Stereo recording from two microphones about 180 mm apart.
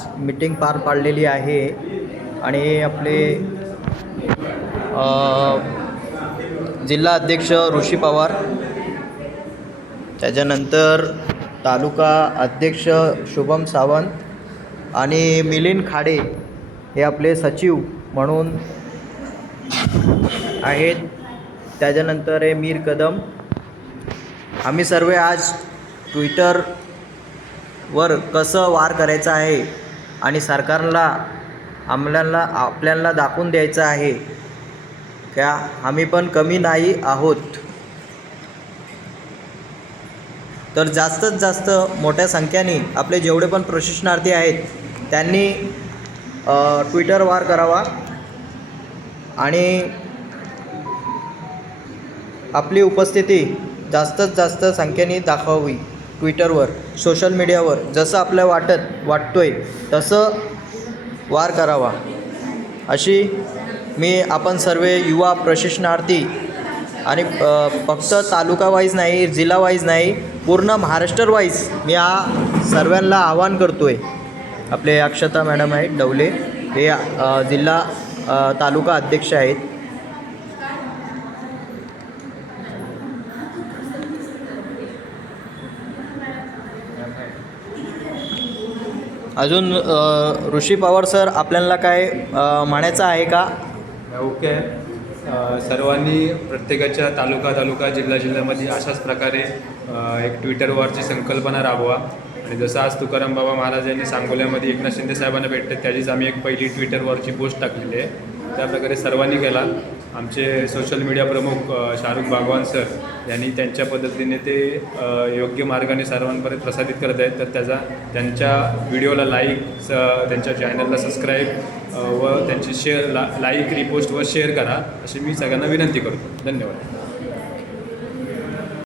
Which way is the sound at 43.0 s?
10° right (ahead or behind).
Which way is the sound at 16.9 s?
Centre (ahead or behind).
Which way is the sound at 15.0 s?
15° right (ahead or behind).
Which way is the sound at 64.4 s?
Centre (ahead or behind).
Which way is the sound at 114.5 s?
20° left (ahead or behind).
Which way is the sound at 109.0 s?
20° left (ahead or behind).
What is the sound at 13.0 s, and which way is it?
Speech, 5° left (ahead or behind).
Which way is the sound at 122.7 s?
25° left (ahead or behind).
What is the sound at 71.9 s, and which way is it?
Speech, 10° right (ahead or behind).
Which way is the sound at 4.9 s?
5° left (ahead or behind).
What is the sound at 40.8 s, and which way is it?
A man's voice, 10° right (ahead or behind).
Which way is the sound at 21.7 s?
10° left (ahead or behind).